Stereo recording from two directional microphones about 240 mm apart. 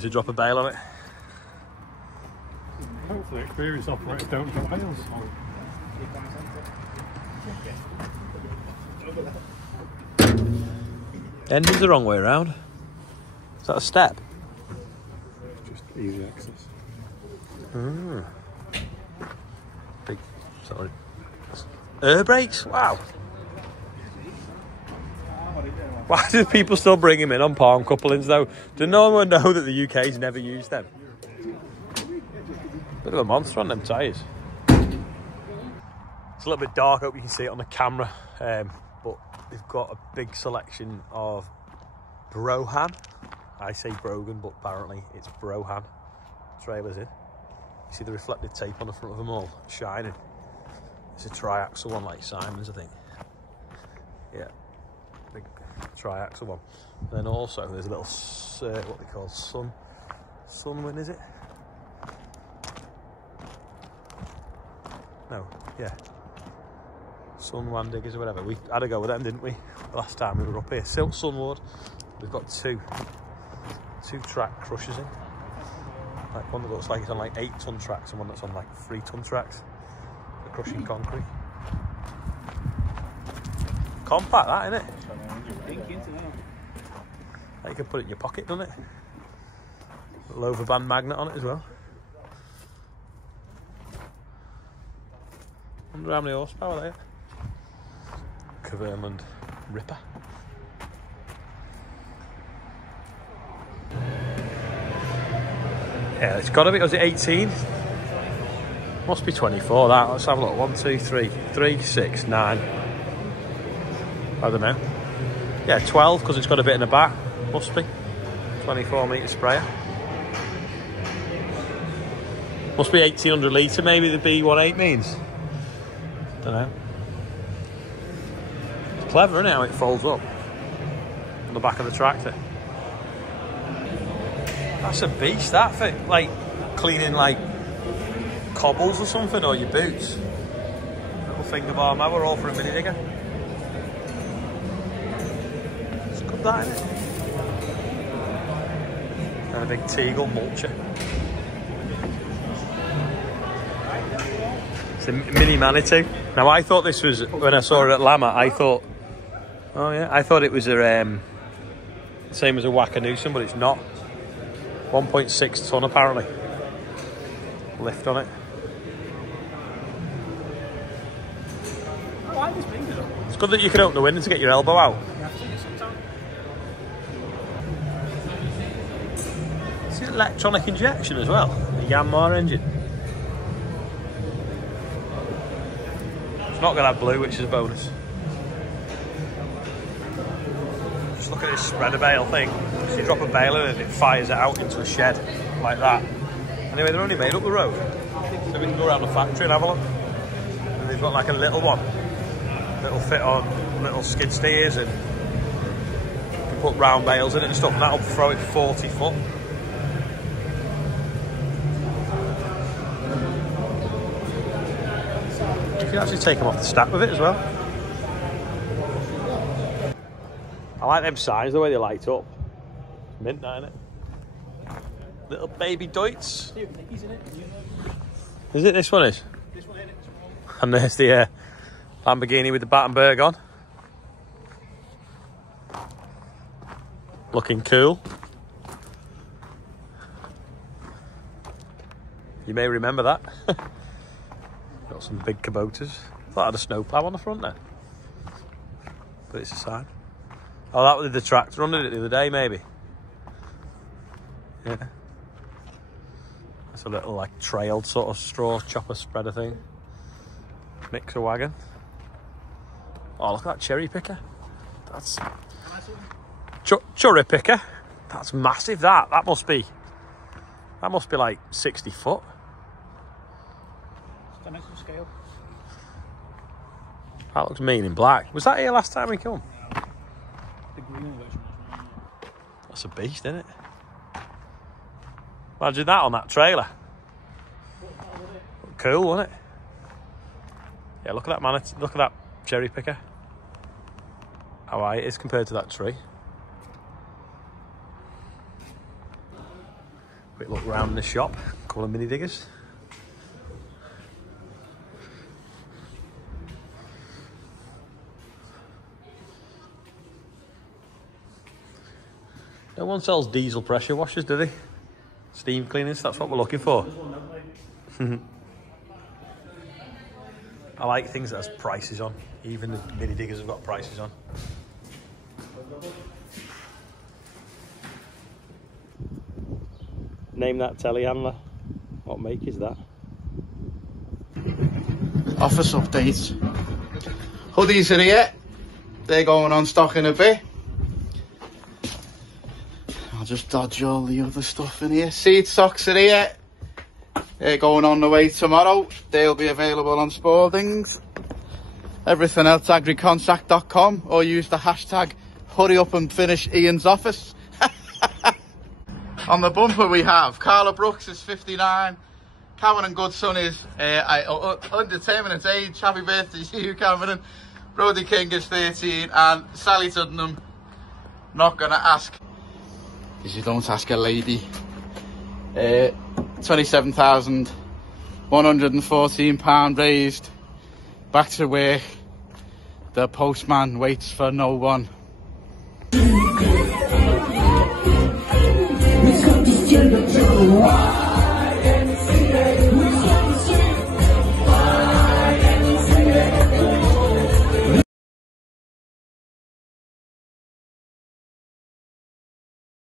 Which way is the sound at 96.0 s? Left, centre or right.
Left.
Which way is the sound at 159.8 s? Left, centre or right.
Centre.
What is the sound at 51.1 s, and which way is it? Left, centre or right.
Speech, centre.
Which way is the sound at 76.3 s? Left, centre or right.
Centre.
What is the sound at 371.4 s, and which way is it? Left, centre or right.
A man's voice, centre.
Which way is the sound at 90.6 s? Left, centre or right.
Centre.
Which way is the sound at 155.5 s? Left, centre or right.
Centre.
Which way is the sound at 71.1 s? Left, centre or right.
Centre.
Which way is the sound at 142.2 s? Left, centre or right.
Centre.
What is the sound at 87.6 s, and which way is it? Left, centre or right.
Speech, centre.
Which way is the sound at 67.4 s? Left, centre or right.
Centre.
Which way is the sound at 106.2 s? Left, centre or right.
Centre.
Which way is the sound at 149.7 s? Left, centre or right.
Centre.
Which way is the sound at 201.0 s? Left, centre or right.
Centre.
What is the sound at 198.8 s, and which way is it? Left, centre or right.
Speech, left.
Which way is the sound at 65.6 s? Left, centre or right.
Centre.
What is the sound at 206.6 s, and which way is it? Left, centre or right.
Speech, centre.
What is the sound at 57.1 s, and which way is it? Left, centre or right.
Speech, left.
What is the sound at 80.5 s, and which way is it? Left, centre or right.
Walk, centre.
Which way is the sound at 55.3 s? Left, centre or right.
Centre.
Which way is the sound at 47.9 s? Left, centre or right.
Centre.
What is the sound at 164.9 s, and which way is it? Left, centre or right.
A man's voice, centre.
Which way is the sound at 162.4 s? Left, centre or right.
Centre.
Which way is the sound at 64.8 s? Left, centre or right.
Centre.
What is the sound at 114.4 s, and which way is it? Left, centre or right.
A man's voice, centre.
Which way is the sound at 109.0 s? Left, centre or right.
Centre.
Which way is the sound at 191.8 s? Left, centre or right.
Centre.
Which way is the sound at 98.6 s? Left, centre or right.
Centre.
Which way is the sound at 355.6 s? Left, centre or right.
Centre.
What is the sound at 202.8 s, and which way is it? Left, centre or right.
Speech, centre.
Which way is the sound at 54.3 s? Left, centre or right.
Centre.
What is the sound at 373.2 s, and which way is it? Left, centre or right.
A man's voice, centre.